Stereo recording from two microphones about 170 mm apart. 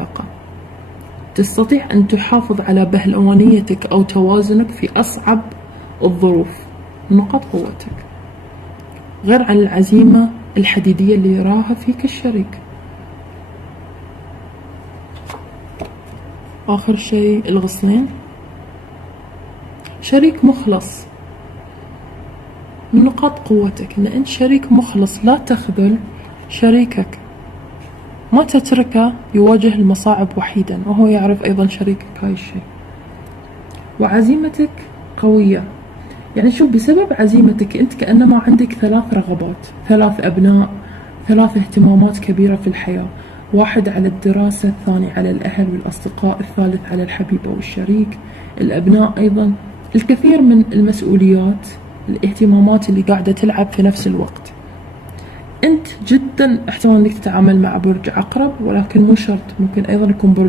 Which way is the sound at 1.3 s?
65° right (ahead or behind).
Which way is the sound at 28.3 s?
50° right (ahead or behind).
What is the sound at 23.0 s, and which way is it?
Speech, 55° right (ahead or behind).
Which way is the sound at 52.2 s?
70° right (ahead or behind).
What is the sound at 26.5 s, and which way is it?
Speech, 55° right (ahead or behind).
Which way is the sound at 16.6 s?
50° right (ahead or behind).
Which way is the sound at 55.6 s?
75° right (ahead or behind).